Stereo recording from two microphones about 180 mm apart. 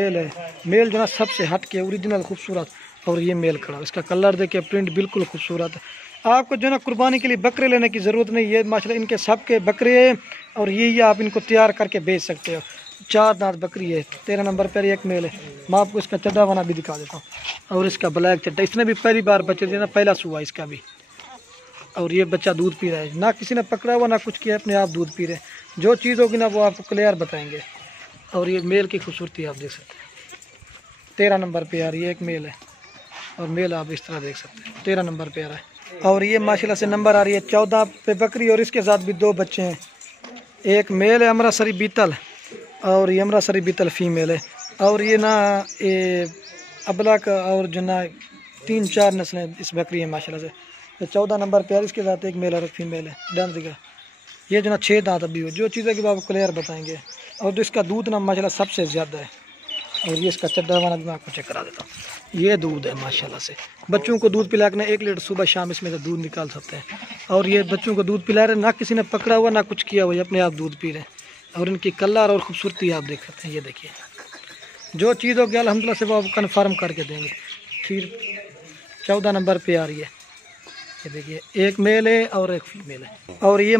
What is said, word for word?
Mail है, mail जो ना सबसे हट के ओरिजिनल खूबसूरत। और ये मेल खड़ा, इसका कलर देखिए, प्रिंट बिल्कुल खूबसूरत है। आपको जो ना कुर्बानी के लिए बकरे लेने की ज़रूरत नहीं है, माशाल्लाह इनके सब के बकरे हैं और ये ये आप इनको तैयार करके बेच सकते हो। चार दांत बकरी है, तेरह नंबर पर एक मेल है। मैं आपको इसका चड्डा वाना भी दिखा देता हूँ और इसका ब्लैक चड्डा, इसने भी पहली बार बच्चे देना, पहला सुआ इसका भी। और ये बच्चा दूध पी रहा है, ना किसी ने पकड़ा हुआ ना कुछ किया, अपने आप दूध पी रहे हैं। जो चीज़ होगी ना वो आपको क्लियर बताएंगे। और ये मेल की खूबसूरती आप देख सकते हैं, तेरह नंबर पे यार ये एक मेल है और मेल आप इस तरह देख सकते हैं, तेरह नंबर पे आ रहा है। और ये माशाल्लाह से नंबर आ रही है चौदह पे बकरी और इसके साथ भी दो बच्चे हैं। एक मेल है अमृतसरी बीतल और ये अमृतसरी बीतल फीमेल है। और ये ना ये अबला का और जो ना तीन चार नस्लें इस बकरी है माशाल्लाह से। तो चौदह नंबर पे इसके साथ एक मेल और एक फीमेल है डांस का। ये जो ना छः दांत अभी हो, जो चीज़ें कि आपको क्लियर बताएंगे। और जो इसका दूध ना माशाल्लाह सबसे ज़्यादा है। और ये इसका चड्डा वाला भी मैं आपको चेक करा देता हूँ। ये दूध है माशाल्लाह से, बच्चों को दूध पिला के एक लीटर सुबह शाम इसमें से दूध निकाल सकते हैं। और ये बच्चों को दूध पिला रहे, ना किसी ने पकड़ा हुआ ना कुछ किया हुआ, अपने आप दूध पी रहे हैं। और इनकी कलर और खूबसूरती आप देख सकते हैं। ये देखिए, जो चीज़ होगी अल्हम्दुलिल्लाह से वो आप कन्फर्म करके देंगे। फिर चौदह नंबर पे आ रही है, ये देखिए एक मेल है और एक फीमेल है। और ये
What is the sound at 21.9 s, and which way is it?
Speech, 5° right (ahead or behind).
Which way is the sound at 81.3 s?
Centre (ahead or behind).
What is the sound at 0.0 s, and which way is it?
Speech, 15° right (ahead or behind).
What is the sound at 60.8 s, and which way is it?
Speech, 15° right (ahead or behind).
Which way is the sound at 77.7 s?
20° right (ahead or behind).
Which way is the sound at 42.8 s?
15° right (ahead or behind).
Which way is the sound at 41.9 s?
5° right (ahead or behind).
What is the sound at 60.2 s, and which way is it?
Speech, 25° right (ahead or behind).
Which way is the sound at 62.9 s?
20° right (ahead or behind).